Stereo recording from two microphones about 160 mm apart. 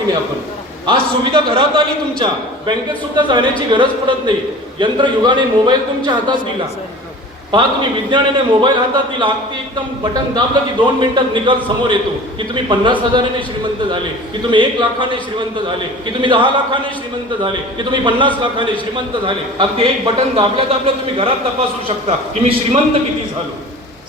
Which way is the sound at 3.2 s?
30° right (ahead or behind).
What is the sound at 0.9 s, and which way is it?
A man's voice, 30° right (ahead or behind).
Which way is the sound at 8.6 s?
30° right (ahead or behind).